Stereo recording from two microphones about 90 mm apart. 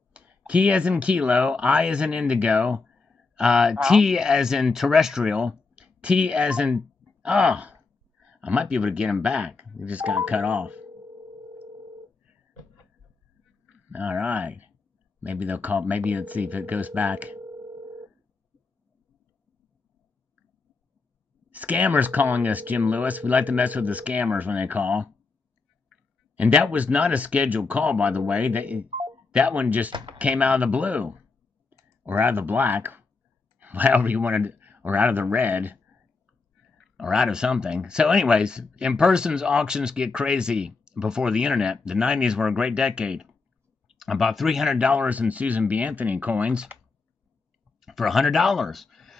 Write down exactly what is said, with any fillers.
K as in kilo, I as in indigo, uh, uh-huh. T as in terrestrial, T as in, oh, I might be able to get them back. They just got cut off. All right. Maybe they'll call, maybe let's see if it goes back. Scammers calling us, Jim Lewis. We like to mess with the scammers when they call. And that was not a scheduled call, by the way. That, that one just came out of the blue. Or out of the black. However you wanted, or out of the red. Or out of something. So anyways, in-person auctions get crazy before the internet. The nineties were a great decade. About three hundred dollars in Susan B. Anthony coins for one hundred dollars.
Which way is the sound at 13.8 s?
15° right (ahead or behind).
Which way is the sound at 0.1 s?
15° right (ahead or behind).